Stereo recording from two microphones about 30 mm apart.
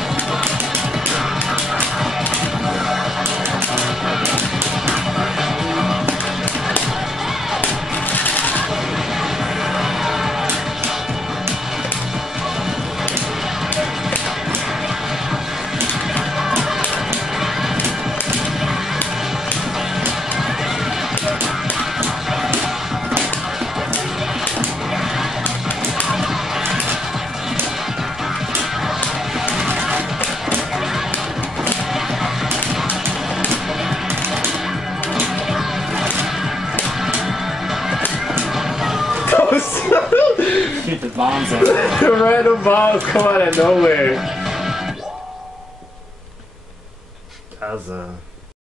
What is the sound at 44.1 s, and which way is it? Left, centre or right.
Music, centre.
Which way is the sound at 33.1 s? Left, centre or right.
Centre.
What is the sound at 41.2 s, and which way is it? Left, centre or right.
Speech, centre.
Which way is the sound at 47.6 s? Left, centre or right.
Right.